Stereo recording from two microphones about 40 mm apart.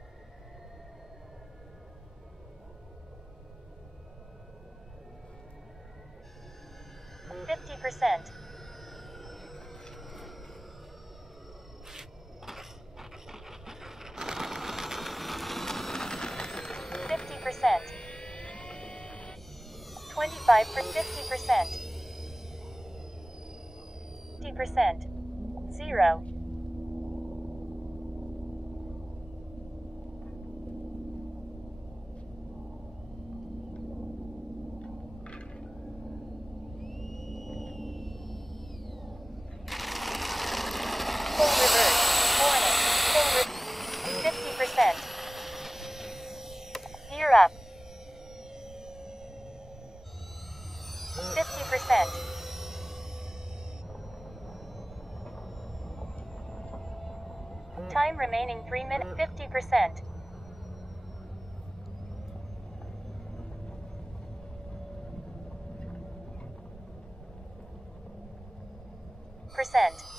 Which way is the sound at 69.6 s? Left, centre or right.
Centre.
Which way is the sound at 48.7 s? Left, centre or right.
Centre.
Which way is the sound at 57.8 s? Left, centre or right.
Centre.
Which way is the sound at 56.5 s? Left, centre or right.
Centre.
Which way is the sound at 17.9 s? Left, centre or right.
Left.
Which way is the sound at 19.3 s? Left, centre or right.
Centre.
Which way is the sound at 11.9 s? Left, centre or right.
Centre.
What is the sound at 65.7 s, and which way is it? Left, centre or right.
Vehicle, left.